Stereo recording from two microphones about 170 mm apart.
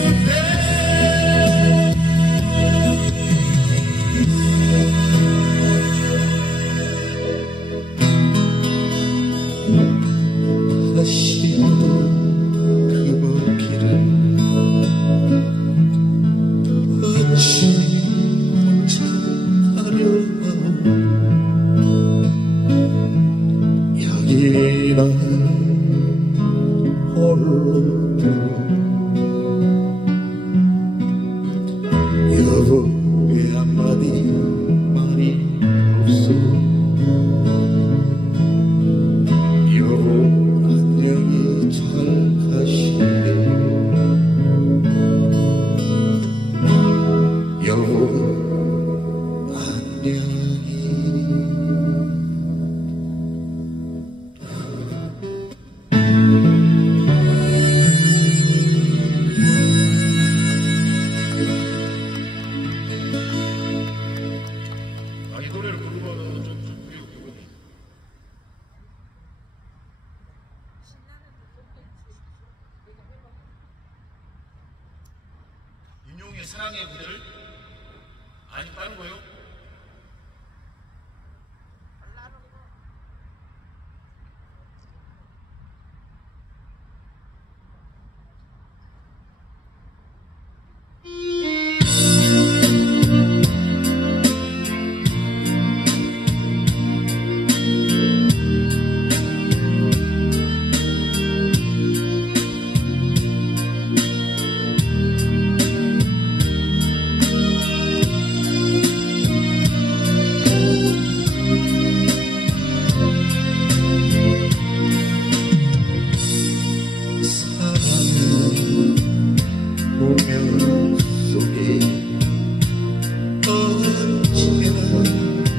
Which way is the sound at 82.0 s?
25° right (ahead or behind).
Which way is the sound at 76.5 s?
30° right (ahead or behind).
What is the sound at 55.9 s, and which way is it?
Music, 30° right (ahead or behind).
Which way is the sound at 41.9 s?
30° right (ahead or behind).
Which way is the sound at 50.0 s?
30° right (ahead or behind).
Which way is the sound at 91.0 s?
30° right (ahead or behind).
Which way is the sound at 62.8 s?
30° right (ahead or behind).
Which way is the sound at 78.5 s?
30° right (ahead or behind).